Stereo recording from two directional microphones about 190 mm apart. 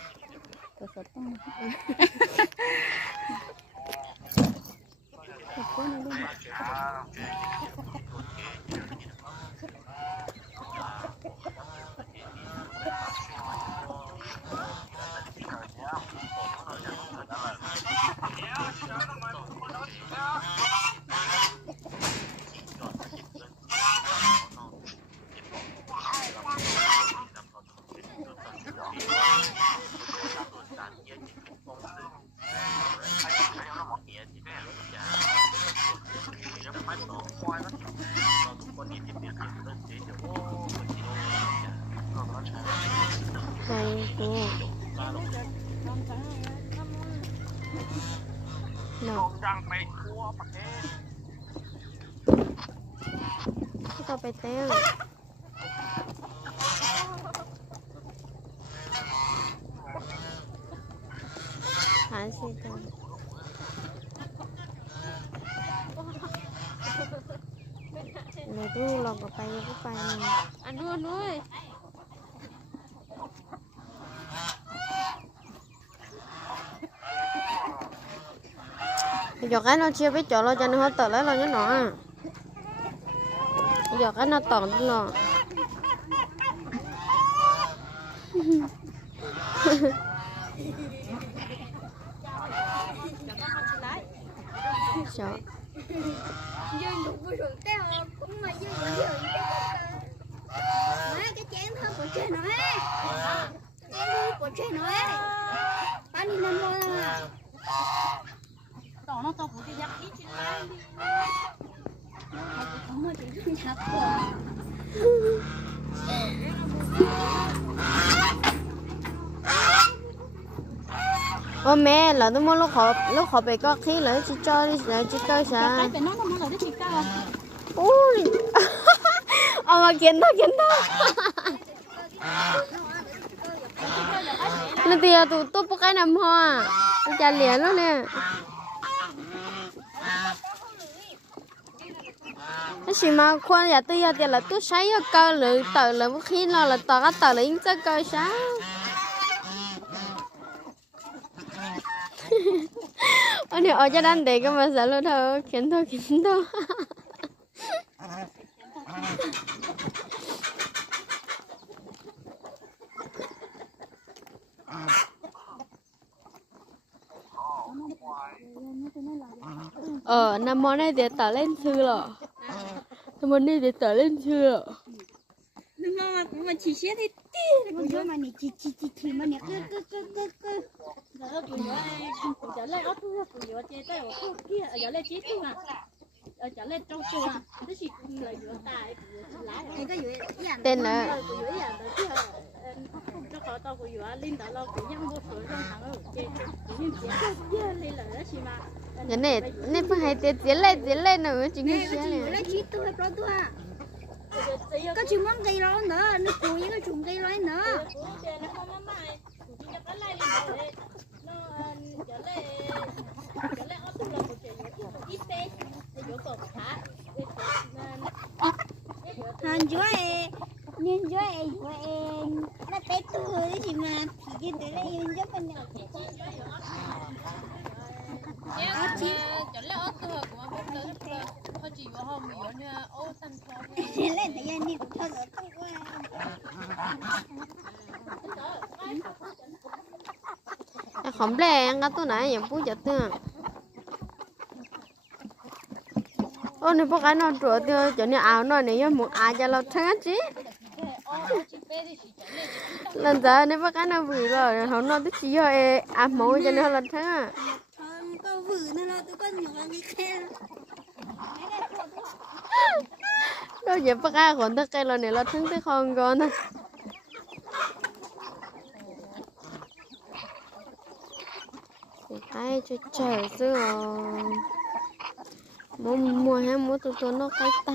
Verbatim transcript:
Kesotong. Kita petel. Asik kan. Này tu lọc vào tay cái tay này. Ăn luôn ơi. Bây giờ cái nó chưa biết chỗ lo cho nó hết tờ lấy lo cho nó. Bây giờ cái nó toàn đi lo. Sợ. Dương đụng vui rồi tao cũng mà dương đụng vui rồi má cái chén thơm của trên nó ấy chén thơm của trên nó ấy bán đi năm mươi là tỏ nó tỏ của cái giặc ít trên đây không mà chỉ dùng giặc ô mẹ là tôi mua lúc họ lúc họ bị có khí là chỉ cho đi là chỉ chơi sao cái nó nó là chỉ cao ôi ông mà kiến đó kiến đó nó tiệt tụt tụt một cái nằm hoa chả liền luôn nè cái gì mà khoan nhà tôi giờ thì là tôi sấy cơ lử tờ là khi nó là tờ cái tờ là in chắc cơ sao anh ở cho đang để cái mà sợ luôn thôi khiến thôi khiến thôi ờ năm món này để tả lên sư rồi năm món này để tả lên sư rồi nhưng mà mà chỉ xét thì tì còn vô mà này chỉ chỉ chỉ chỉ mà này cứ cứ cứ cứ cứ giờ tụi nó giờ lên ớt tụi nó chơi tay ở khu kia giờ lên chế tụi à giờ lên trong tụi à cái gì cũng là vừa tài cái cái gì tên là cho họ tao của vừa linh đã lo của nhau mua sữa trong hàng ở chơi nhưng chỉ chơi lên là đó gì mà cái này này phải hay tiền tiền lên tiền lên nữa chỉ cái gì này lấy chế tụi nó tụi à có chừng mắm cây đó nữa nó cùi với cái chùm cây đó nữa hàng chúa em nhưng chúa em của em nó tết tôi gì mà chỉ tới đây em giúp anh ở chị cho lấy ớt tôi của bố lớn thôi chỉ vào hôm mình nhớ ô tan thôi lên thấy anh đi cũng thôi rồi không qua không đèn cái tôi nãy giờ bố chặt tôi ô này bố cái nó trộn tôi cho nên áo nó này một ai cho nó thắng chứ lần giờ này bố cái nó vừa rồi không nó tức chỉ rồi áo màu cho nên là thắng con vử nên là tôi con nhỏ như thế đâu giờ bác ai còn tất cây là này là thắng tới không con thôi ai cho chờ chứ mua mua hay mua tụi tôi nó cái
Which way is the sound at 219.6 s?
35° right (ahead or behind).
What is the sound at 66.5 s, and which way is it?
Honk, 45° left (ahead or behind).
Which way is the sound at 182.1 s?
Centre (ahead or behind).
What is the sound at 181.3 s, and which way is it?
Speech, 25° left (ahead or behind).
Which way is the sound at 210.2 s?
85° left.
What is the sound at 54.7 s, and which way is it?
Goose, 15° left (ahead or behind).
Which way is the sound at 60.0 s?
55° left (ahead or behind).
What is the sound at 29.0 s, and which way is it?
Fowl, 40° left (ahead or behind).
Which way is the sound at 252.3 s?
5° right (ahead or behind).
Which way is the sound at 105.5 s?
10° right (ahead or behind).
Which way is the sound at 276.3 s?
5° left (ahead or behind).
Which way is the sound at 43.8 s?
10° right (ahead or behind).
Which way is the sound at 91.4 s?
40° right (ahead or behind).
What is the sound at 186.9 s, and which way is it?
Speech, 30° right (ahead or behind).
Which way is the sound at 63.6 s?
55° left (ahead or behind).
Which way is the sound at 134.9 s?
10° left (ahead or behind).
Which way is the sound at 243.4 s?
40° right (ahead or behind).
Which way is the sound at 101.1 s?
55° right (ahead or behind).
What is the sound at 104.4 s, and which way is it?
Speech, 45° right (ahead or behind).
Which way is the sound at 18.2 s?
Centre (ahead or behind).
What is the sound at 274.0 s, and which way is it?
Speech, 55° right (ahead or behind).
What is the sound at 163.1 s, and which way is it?
Chicken, 65° left (ahead or behind).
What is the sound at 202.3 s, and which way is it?
Speech, 55° right (ahead or behind).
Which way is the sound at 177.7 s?
40° right (ahead or behind).